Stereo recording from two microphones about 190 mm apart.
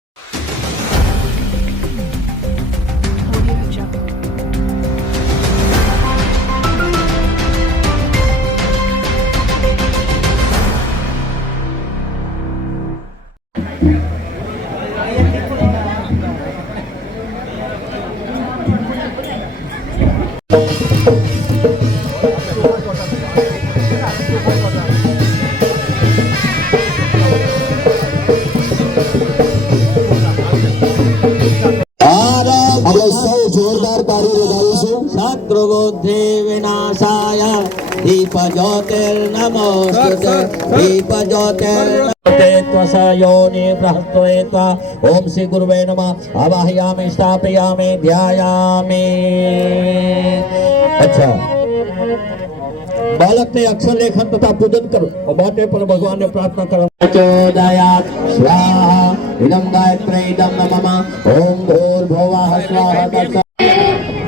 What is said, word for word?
शत्रुबुद्धि विनाशाय दीप ज्योतिर्नमोस्तुते दीप ज्योतिर्नमोस्तुते त्वसा योनि बृहस्पते त्वा ओम श्री गुरुवे नमः आवाहयामि स्थापयामि ध्यायामि। अच्छा बालक ने अक्षर लेखन तथा पूजन करो और बाटे पर भगवान ने प्रार्थना करो। चोदयात् स्वाहा इदं गायत्री इदं नमः ओम भूर्भुवः स्वाहा।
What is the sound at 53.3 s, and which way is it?
Music, 40° left (ahead or behind).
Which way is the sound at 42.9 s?
40° left (ahead or behind).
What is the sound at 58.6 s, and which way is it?
Music, 45° left (ahead or behind).